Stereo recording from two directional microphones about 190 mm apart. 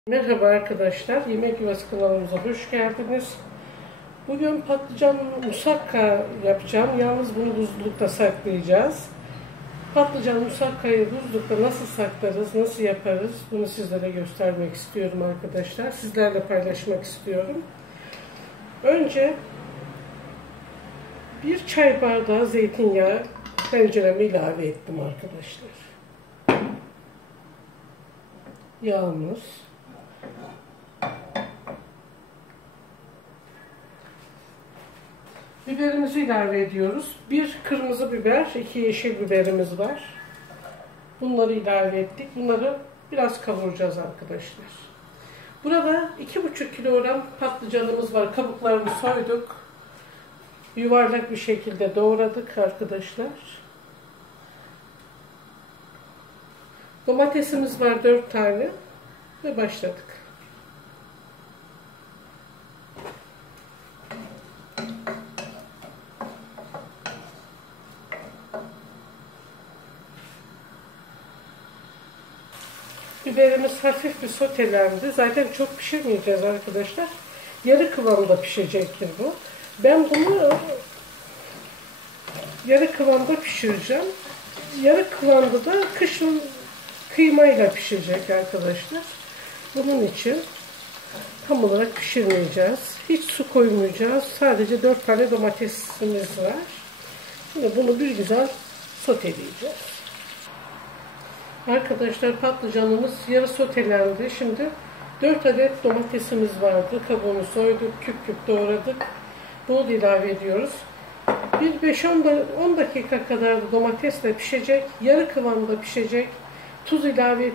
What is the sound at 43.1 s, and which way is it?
Speech, 50° right (ahead or behind).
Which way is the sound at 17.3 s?
55° right (ahead or behind).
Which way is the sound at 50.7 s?
50° right (ahead or behind).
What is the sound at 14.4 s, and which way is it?
A woman's voice, 45° right (ahead or behind).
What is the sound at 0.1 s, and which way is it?
A woman's voice, 55° right (ahead or behind).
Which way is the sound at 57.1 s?
50° right (ahead or behind).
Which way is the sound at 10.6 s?
40° right (ahead or behind).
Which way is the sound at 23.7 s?
45° right (ahead or behind).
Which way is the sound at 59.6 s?
50° right (ahead or behind).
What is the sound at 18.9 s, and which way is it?
A woman's voice, 45° right (ahead or behind).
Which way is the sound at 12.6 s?
45° right (ahead or behind).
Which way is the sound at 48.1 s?
45° right (ahead or behind).